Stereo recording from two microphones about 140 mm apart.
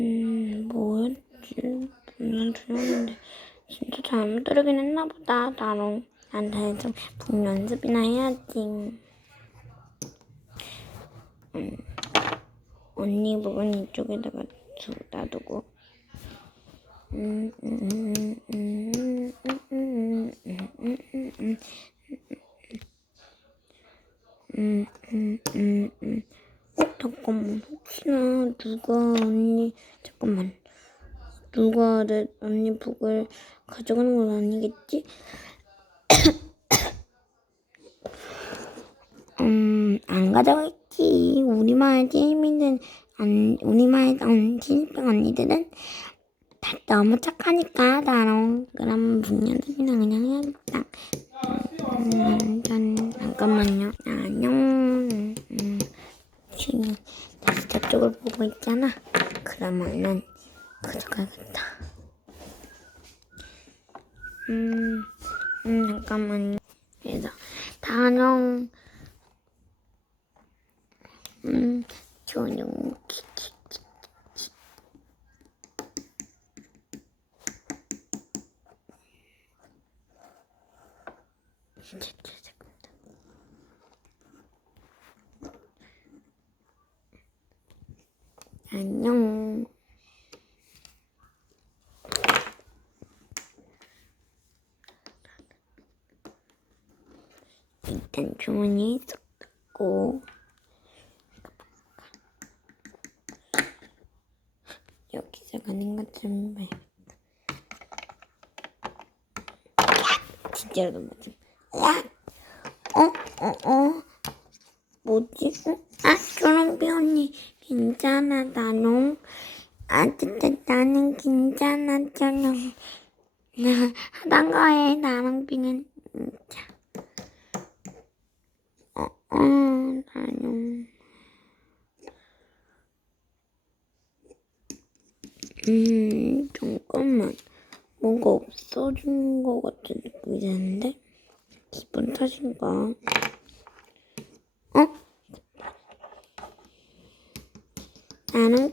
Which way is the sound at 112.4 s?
20° left (ahead or behind).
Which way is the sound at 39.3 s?
10° left (ahead or behind).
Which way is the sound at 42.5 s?
25° left (ahead or behind).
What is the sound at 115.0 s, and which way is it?
Speech, 20° left (ahead or behind).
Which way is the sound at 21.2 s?
10° left (ahead or behind).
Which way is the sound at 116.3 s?
25° left (ahead or behind).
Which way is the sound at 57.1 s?
25° left (ahead or behind).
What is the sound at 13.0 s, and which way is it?
Speech, 10° left (ahead or behind).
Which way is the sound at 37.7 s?
Centre (ahead or behind).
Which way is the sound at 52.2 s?
20° left (ahead or behind).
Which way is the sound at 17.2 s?
15° left (ahead or behind).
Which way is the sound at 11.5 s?
5° left (ahead or behind).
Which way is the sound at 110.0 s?
Centre (ahead or behind).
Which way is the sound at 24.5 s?
10° left (ahead or behind).